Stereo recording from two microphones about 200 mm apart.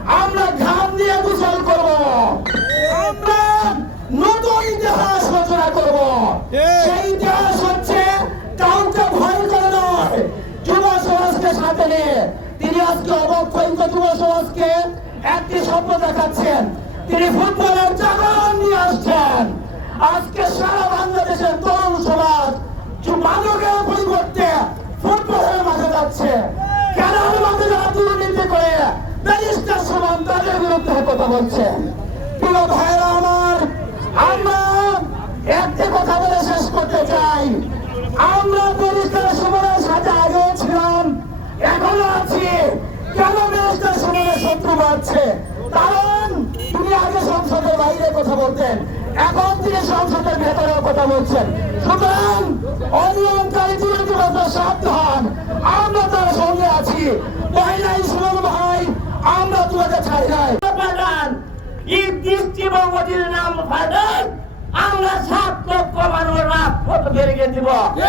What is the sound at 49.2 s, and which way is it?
Speech, 30° right (ahead or behind).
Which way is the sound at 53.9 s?
25° right (ahead or behind).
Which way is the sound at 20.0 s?
25° right (ahead or behind).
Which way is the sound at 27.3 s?
30° right (ahead or behind).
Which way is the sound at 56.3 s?
30° right (ahead or behind).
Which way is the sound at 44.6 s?
30° right (ahead or behind).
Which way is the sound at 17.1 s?
30° right (ahead or behind).